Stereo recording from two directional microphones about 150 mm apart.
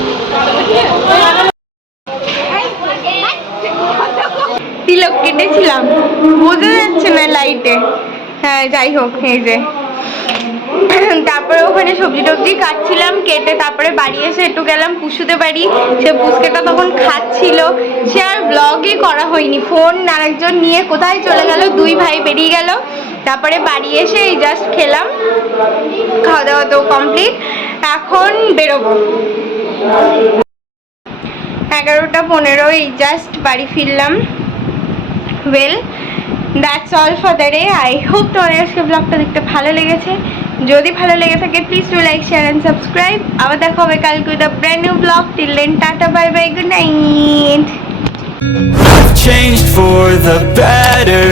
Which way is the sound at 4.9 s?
5° left (ahead or behind).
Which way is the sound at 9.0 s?
10° left (ahead or behind).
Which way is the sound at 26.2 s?
10° left (ahead or behind).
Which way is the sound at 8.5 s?
25° left (ahead or behind).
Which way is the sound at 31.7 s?
15° left (ahead or behind).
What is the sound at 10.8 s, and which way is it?
A woman's voice, 15° left (ahead or behind).